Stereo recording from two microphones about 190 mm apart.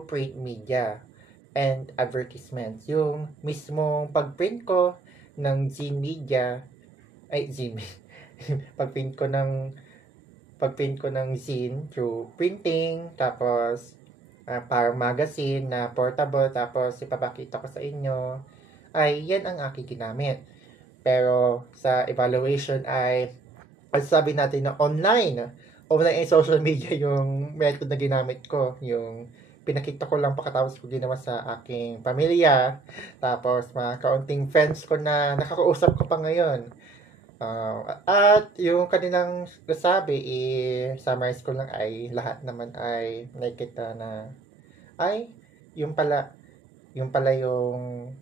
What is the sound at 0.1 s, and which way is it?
Speech, 15° left (ahead or behind).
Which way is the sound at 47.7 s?
20° left (ahead or behind).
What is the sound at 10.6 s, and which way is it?
Speech, 15° left (ahead or behind).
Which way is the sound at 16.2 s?
15° left (ahead or behind).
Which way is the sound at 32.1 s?
15° left (ahead or behind).